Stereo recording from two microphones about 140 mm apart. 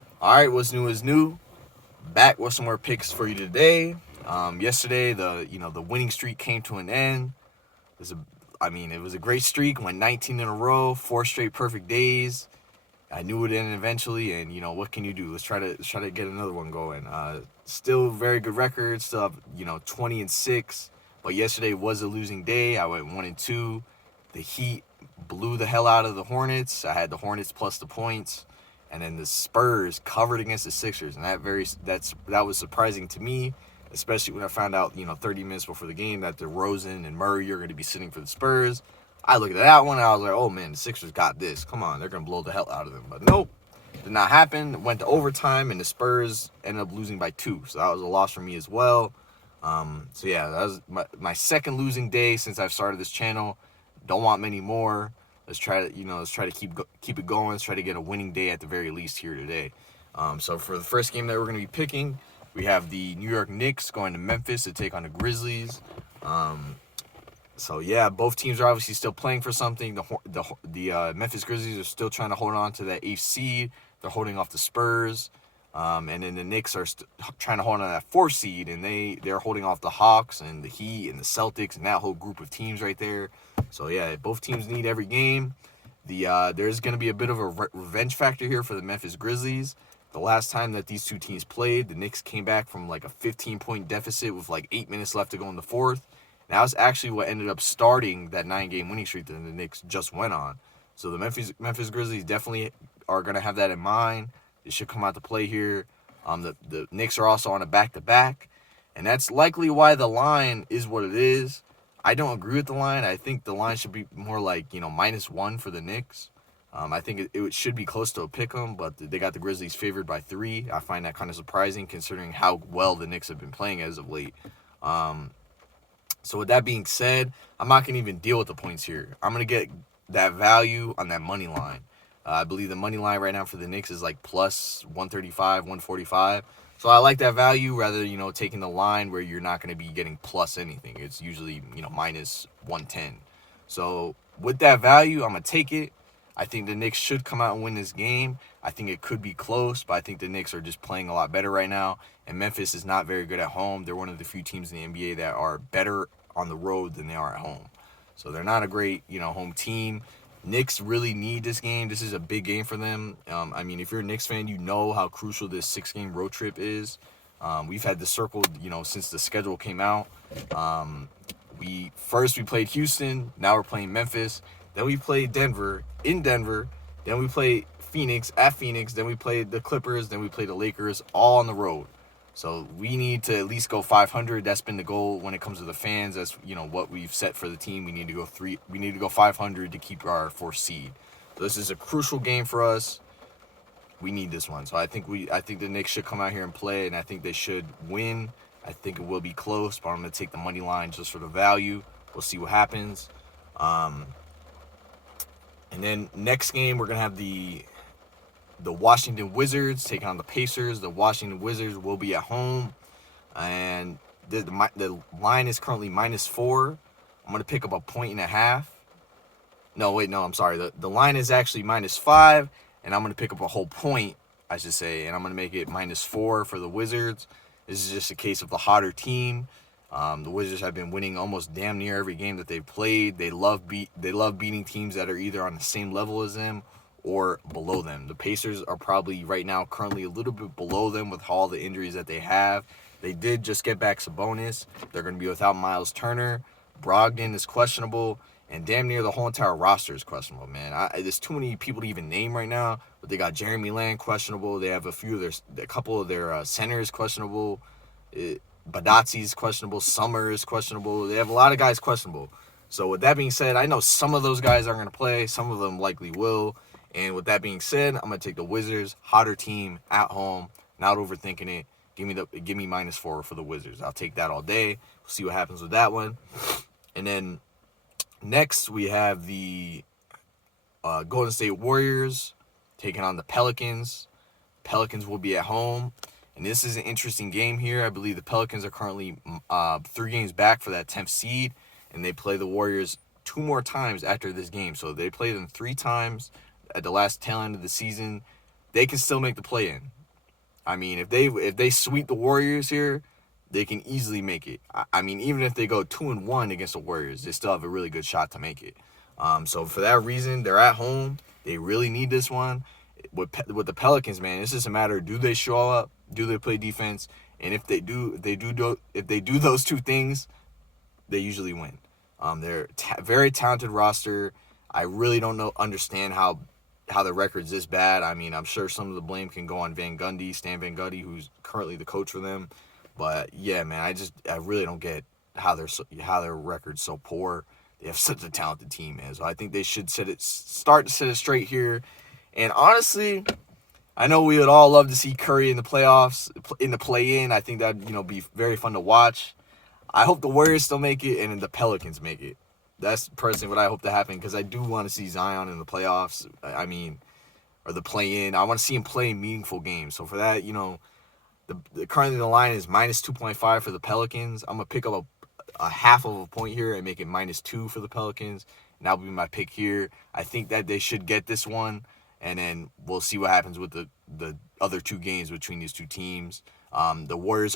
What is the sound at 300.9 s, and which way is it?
Speech, 25° left (ahead or behind).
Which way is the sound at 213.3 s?
25° left (ahead or behind).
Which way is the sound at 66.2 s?
35° left (ahead or behind).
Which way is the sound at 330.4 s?
25° left (ahead or behind).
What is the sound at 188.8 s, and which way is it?
Speech, 20° left (ahead or behind).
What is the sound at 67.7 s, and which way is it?
Speech, 25° left (ahead or behind).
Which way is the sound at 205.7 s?
30° left (ahead or behind).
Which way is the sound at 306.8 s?
20° left (ahead or behind).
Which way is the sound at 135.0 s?
20° left (ahead or behind).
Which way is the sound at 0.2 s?
25° left (ahead or behind).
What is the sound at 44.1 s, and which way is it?
Speech, 20° left (ahead or behind).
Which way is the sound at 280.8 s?
25° left (ahead or behind).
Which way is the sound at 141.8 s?
20° left (ahead or behind).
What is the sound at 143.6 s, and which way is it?
Speech, 25° left (ahead or behind).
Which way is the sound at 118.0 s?
20° left (ahead or behind).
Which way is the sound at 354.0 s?
25° left (ahead or behind).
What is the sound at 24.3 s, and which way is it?
Speech, 25° left (ahead or behind).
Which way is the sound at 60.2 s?
30° left (ahead or behind).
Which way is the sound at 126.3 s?
25° left (ahead or behind).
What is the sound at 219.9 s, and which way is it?
Speech, 25° left (ahead or behind).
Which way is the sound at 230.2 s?
15° left (ahead or behind).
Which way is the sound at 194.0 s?
25° left (ahead or behind).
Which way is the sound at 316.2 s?
30° left (ahead or behind).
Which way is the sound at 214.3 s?
25° left (ahead or behind).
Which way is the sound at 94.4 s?
25° left (ahead or behind).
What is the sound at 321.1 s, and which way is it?
Speech, 25° left (ahead or behind).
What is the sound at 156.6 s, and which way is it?
Speech, 30° left (ahead or behind).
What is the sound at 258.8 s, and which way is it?
Speech, 25° left (ahead or behind).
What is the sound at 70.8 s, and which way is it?
Speech, 20° left (ahead or behind).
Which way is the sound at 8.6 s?
20° left (ahead or behind).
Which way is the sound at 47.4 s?
25° left (ahead or behind).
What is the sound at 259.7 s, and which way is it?
Speech, 25° left (ahead or behind).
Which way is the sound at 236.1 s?
20° left (ahead or behind).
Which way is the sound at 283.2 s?
25° left (ahead or behind).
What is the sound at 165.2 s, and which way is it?
Speech, 20° left (ahead or behind).